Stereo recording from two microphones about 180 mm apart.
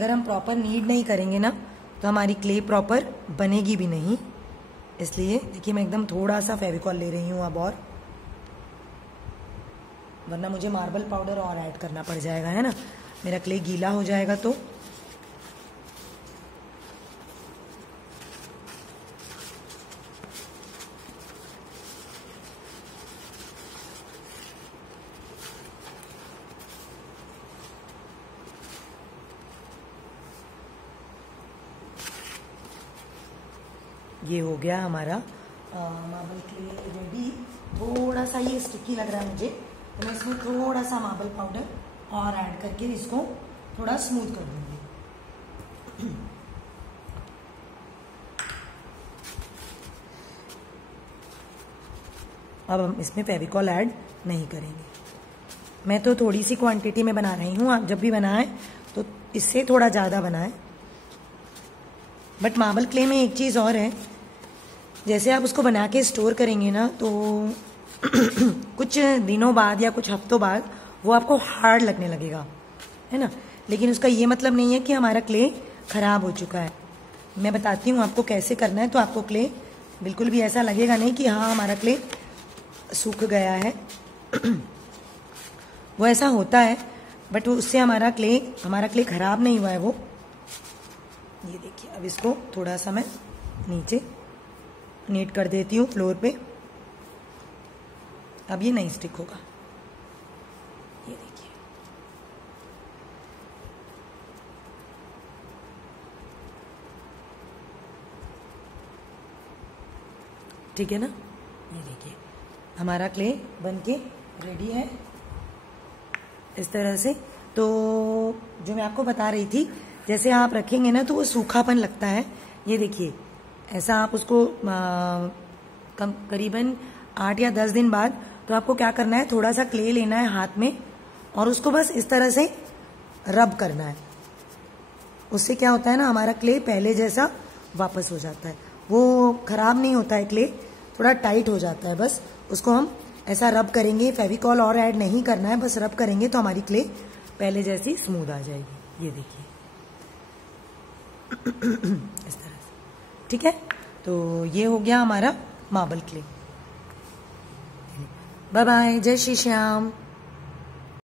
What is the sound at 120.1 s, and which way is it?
A woman's voice, 10° left (ahead or behind).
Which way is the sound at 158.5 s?
15° left (ahead or behind).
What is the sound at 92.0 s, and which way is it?
A woman's voice, 5° left (ahead or behind).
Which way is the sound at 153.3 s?
10° left (ahead or behind).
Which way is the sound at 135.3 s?
15° left (ahead or behind).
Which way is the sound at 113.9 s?
20° right (ahead or behind).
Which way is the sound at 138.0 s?
15° left (ahead or behind).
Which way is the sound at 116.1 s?
10° left (ahead or behind).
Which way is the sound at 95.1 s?
10° left (ahead or behind).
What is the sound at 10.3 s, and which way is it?
A man's voice, 25° right (ahead or behind).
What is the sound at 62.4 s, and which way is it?
A woman's voice, 5° right (ahead or behind).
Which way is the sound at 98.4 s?
Centre (ahead or behind).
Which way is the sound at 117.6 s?
Centre (ahead or behind).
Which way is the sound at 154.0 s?
10° right (ahead or behind).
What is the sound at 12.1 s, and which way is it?
A woman's voice, 5° left (ahead or behind).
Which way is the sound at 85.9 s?
Centre (ahead or behind).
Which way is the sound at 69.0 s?
5° left (ahead or behind).